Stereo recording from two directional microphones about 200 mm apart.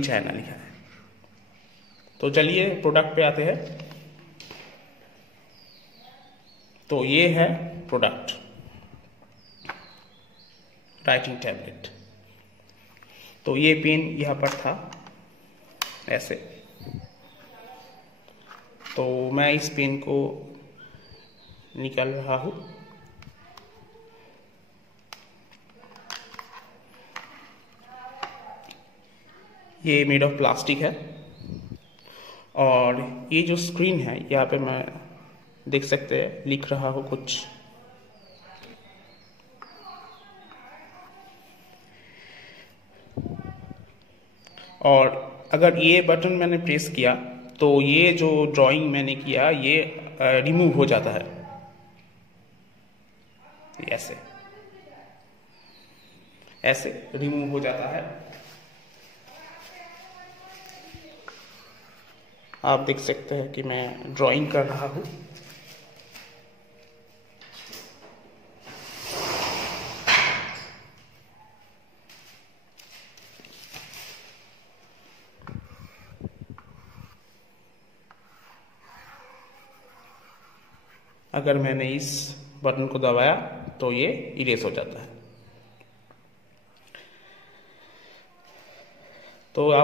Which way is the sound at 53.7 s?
35° left (ahead or behind).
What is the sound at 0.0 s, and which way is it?
A man's voice, 45° left (ahead or behind).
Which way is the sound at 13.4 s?
40° left (ahead or behind).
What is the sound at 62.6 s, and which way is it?
A man's voice, 20° left (ahead or behind).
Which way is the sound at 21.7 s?
30° left (ahead or behind).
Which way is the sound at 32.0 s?
40° left (ahead or behind).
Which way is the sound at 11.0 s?
40° left (ahead or behind).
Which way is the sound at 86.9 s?
40° left (ahead or behind).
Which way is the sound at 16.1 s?
45° left (ahead or behind).